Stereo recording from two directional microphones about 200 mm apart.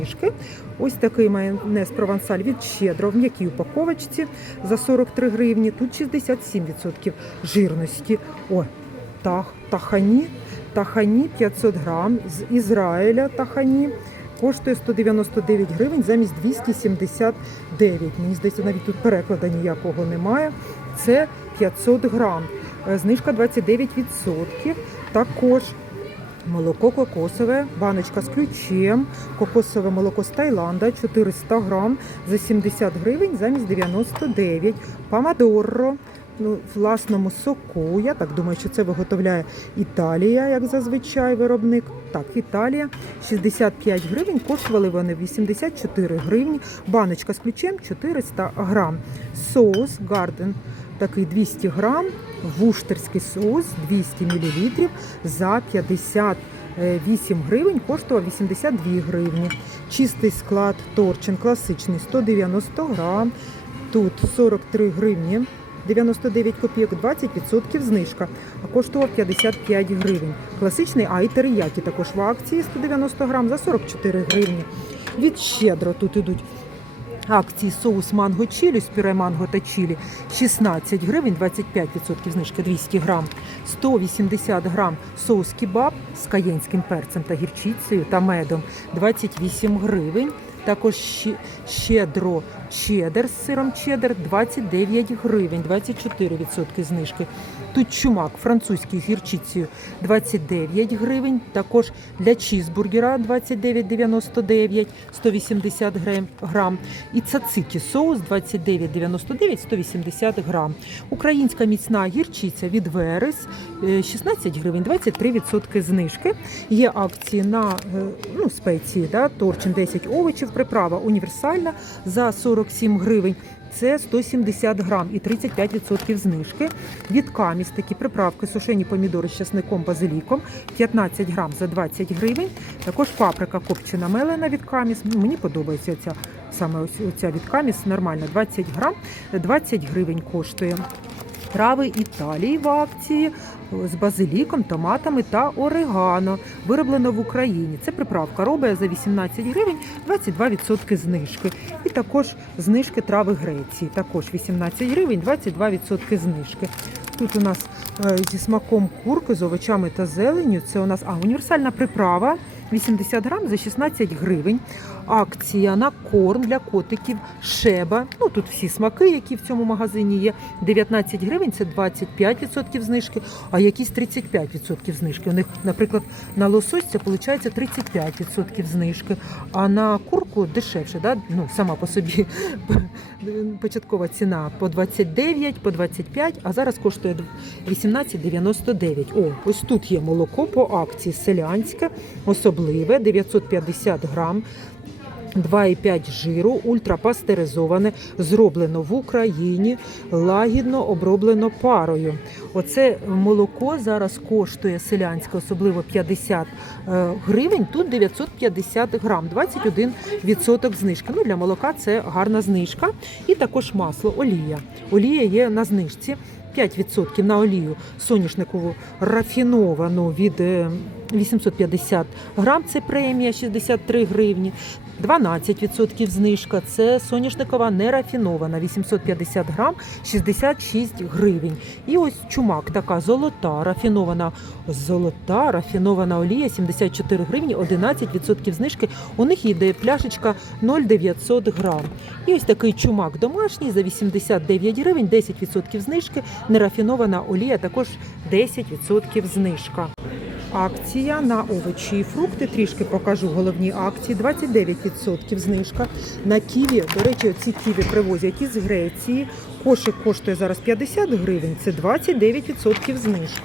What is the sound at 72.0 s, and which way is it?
A woman's voice, 15° right (ahead or behind).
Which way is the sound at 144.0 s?
10° right (ahead or behind).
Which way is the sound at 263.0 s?
20° right (ahead or behind).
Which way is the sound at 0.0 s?
5° right (ahead or behind).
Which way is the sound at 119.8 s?
15° right (ahead or behind).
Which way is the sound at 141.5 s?
10° right (ahead or behind).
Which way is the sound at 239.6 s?
20° right (ahead or behind).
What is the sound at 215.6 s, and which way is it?
Speech, 15° right (ahead or behind).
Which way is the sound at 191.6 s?
15° right (ahead or behind).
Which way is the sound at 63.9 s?
20° right (ahead or behind).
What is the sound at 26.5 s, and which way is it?
Speech, 20° right (ahead or behind).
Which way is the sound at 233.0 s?
25° right (ahead or behind).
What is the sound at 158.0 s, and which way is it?
Speech, 20° right (ahead or behind).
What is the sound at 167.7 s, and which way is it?
Speech, 15° right (ahead or behind).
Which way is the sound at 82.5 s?
25° right (ahead or behind).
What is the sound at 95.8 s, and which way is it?
A woman's voice, 25° right (ahead or behind).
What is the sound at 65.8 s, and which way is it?
Music, 20° right (ahead or behind).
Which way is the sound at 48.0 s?
15° right (ahead or behind).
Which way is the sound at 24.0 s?
10° right (ahead or behind).